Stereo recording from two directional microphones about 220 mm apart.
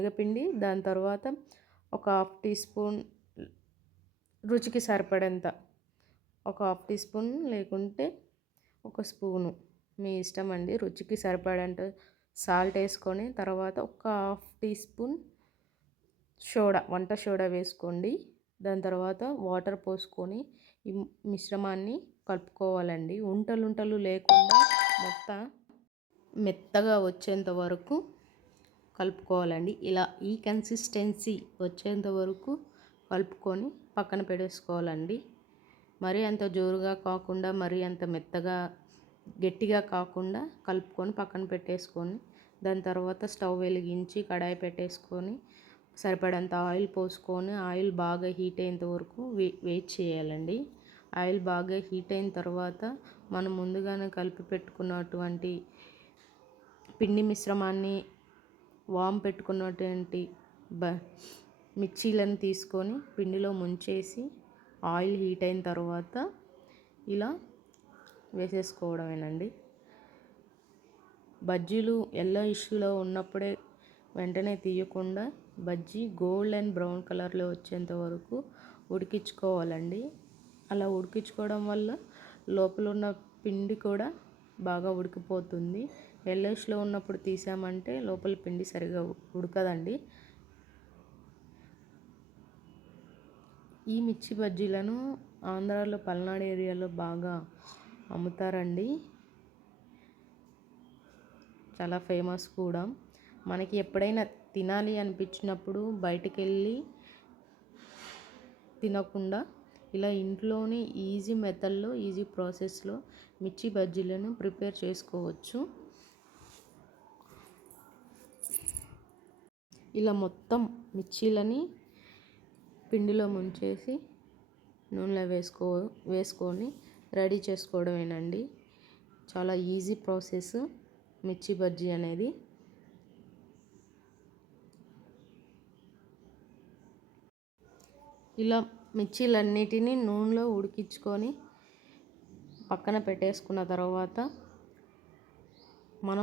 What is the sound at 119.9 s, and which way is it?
A woman's voice, 20° left (ahead or behind).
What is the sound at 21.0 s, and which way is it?
Speech, 5° left (ahead or behind).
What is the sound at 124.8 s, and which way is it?
A woman's voice, 10° left (ahead or behind).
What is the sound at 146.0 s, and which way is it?
Speech, 15° left (ahead or behind).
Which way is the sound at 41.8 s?
10° left (ahead or behind).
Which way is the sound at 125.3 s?
15° left (ahead or behind).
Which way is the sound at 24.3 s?
50° left (ahead or behind).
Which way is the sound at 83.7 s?
10° left (ahead or behind).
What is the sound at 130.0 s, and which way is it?
Speech, 20° left (ahead or behind).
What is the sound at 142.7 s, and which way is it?
Speech, 15° left (ahead or behind).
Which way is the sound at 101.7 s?
10° left (ahead or behind).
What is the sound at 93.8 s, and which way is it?
A woman's voice, 10° left (ahead or behind).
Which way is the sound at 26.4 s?
20° left (ahead or behind).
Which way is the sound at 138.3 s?
25° left (ahead or behind).